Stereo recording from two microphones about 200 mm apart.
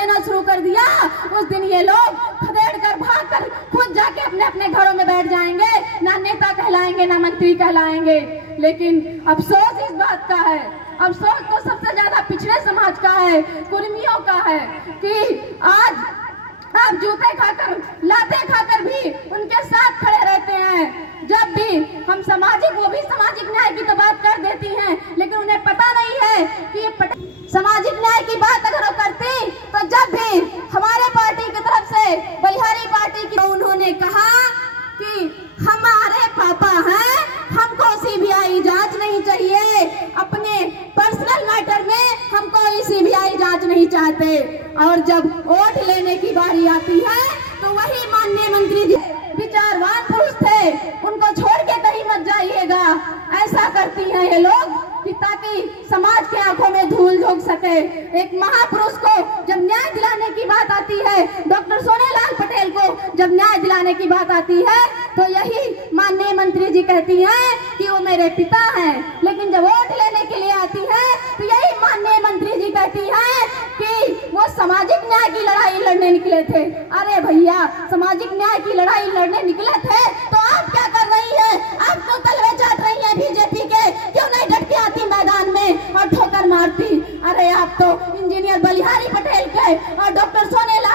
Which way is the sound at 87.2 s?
60° right (ahead or behind).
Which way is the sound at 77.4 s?
50° right (ahead or behind).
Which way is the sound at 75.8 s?
50° right (ahead or behind).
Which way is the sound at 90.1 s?
60° right (ahead or behind).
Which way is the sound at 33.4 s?
45° left (ahead or behind).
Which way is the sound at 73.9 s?
50° right (ahead or behind).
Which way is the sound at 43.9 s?
60° left (ahead or behind).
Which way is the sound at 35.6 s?
50° left (ahead or behind).